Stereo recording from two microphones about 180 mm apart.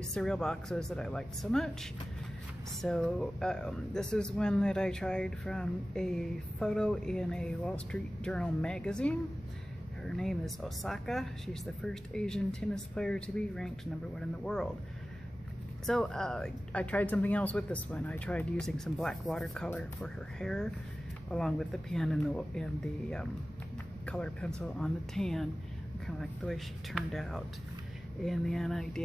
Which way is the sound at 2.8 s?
Centre (ahead or behind).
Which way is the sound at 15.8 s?
5° left (ahead or behind).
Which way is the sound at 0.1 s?
5° left (ahead or behind).